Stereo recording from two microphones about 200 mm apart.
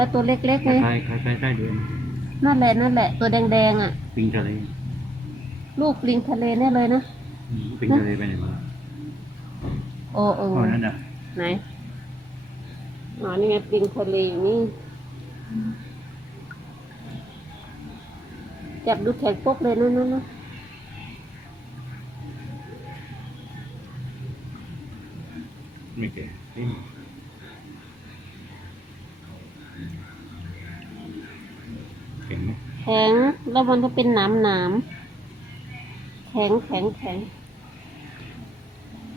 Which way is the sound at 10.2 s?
20° right (ahead or behind).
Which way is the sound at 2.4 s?
20° right (ahead or behind).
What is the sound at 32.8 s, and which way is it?
A woman's voice, 20° right (ahead or behind).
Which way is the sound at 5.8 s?
20° right (ahead or behind).